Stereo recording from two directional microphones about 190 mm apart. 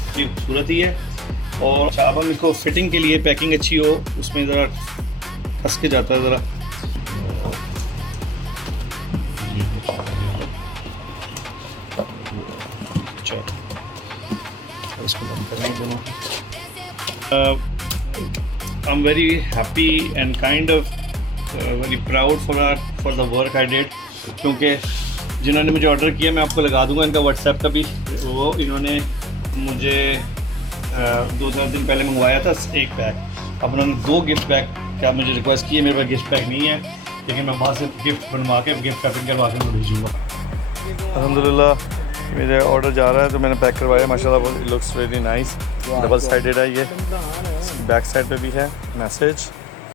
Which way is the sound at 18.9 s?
55° right (ahead or behind).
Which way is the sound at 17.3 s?
45° right (ahead or behind).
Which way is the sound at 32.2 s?
55° right (ahead or behind).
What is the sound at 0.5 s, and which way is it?
Speech, 45° right (ahead or behind).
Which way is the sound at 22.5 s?
55° right (ahead or behind).